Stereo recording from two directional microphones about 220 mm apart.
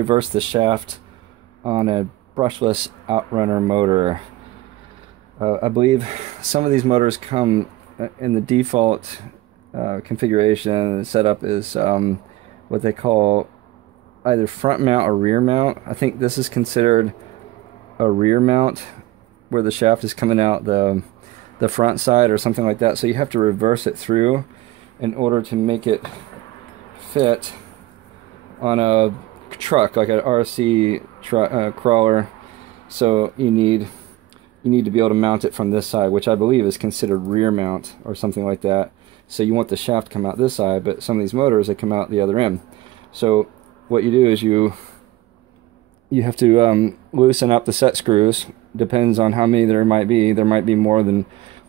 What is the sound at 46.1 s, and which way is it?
Speech, 25° right (ahead or behind).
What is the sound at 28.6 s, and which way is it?
Speech, 25° right (ahead or behind).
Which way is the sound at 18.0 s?
30° right (ahead or behind).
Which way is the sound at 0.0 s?
25° right (ahead or behind).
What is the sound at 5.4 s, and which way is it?
Speech, 25° right (ahead or behind).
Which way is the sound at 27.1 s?
20° right (ahead or behind).